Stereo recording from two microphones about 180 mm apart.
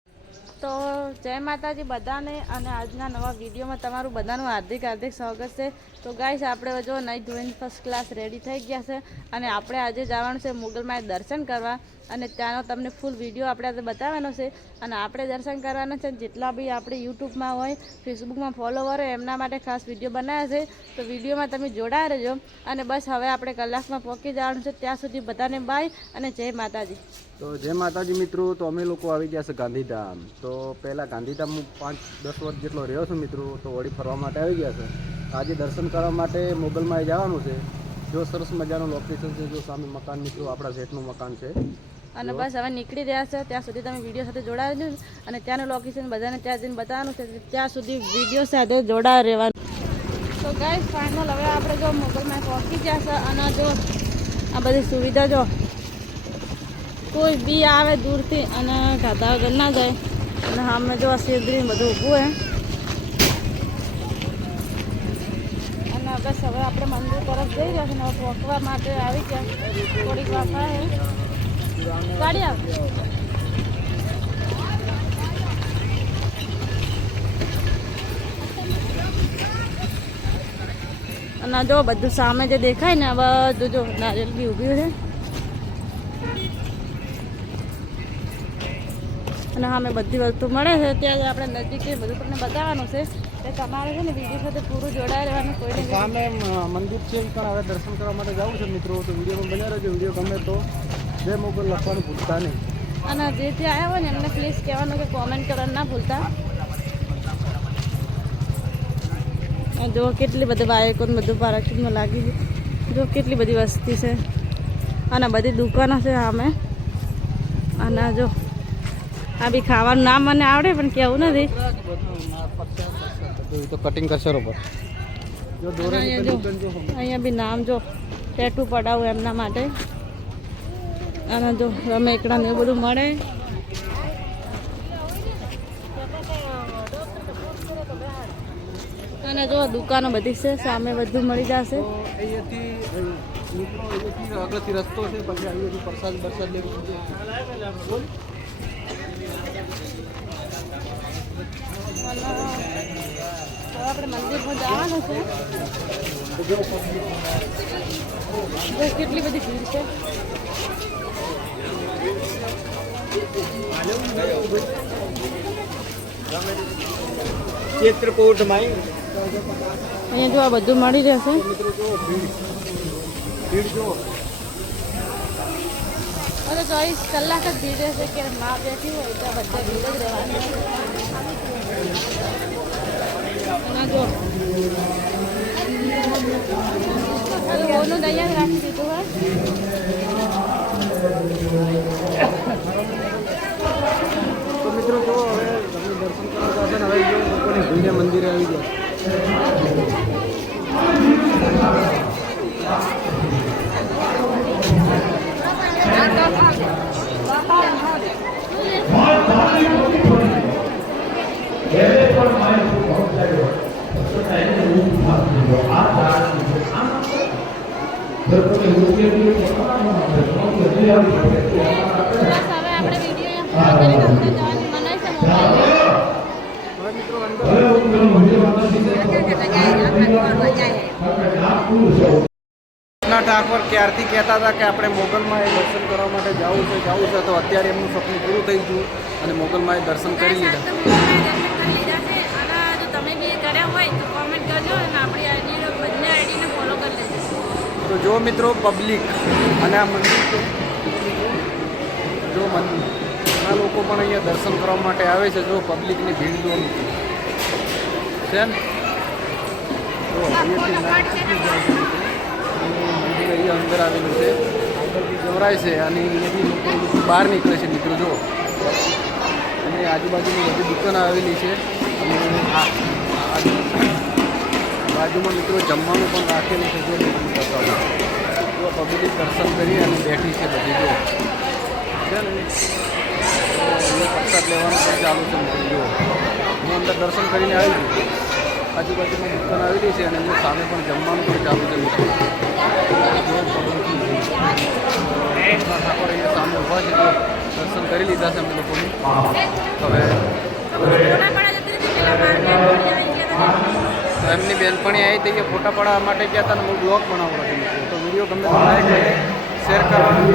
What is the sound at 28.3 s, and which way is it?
Speech, 5° right (ahead or behind).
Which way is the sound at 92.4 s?
Centre (ahead or behind).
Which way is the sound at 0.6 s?
5° right (ahead or behind).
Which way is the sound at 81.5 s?
10° left (ahead or behind).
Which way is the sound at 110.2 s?
20° left (ahead or behind).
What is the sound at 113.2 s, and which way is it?
Speech, 10° left (ahead or behind).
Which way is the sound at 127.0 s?
Centre (ahead or behind).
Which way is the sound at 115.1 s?
10° left (ahead or behind).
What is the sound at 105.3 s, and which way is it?
Speech, 10° right (ahead or behind).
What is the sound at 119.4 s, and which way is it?
Speech, 10° left (ahead or behind).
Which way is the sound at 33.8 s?
15° right (ahead or behind).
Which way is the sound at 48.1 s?
50° right (ahead or behind).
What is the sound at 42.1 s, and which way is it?
Speech, centre (ahead or behind).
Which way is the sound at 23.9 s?
Centre (ahead or behind).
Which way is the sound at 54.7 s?
10° left (ahead or behind).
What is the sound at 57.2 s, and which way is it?
Speech, 20° left (ahead or behind).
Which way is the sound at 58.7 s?
30° left (ahead or behind).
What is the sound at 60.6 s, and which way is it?
Speech, 15° left (ahead or behind).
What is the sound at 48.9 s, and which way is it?
Speech, 10° right (ahead or behind).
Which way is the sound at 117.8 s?
5° left (ahead or behind).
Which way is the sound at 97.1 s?
25° right (ahead or behind).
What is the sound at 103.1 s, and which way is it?
Speech, 5° right (ahead or behind).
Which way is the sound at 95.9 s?
40° right (ahead or behind).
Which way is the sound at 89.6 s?
10° left (ahead or behind).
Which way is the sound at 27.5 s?
20° right (ahead or behind).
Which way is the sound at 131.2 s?
35° left (ahead or behind).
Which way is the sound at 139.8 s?
5° left (ahead or behind).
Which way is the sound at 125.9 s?
65° right (ahead or behind).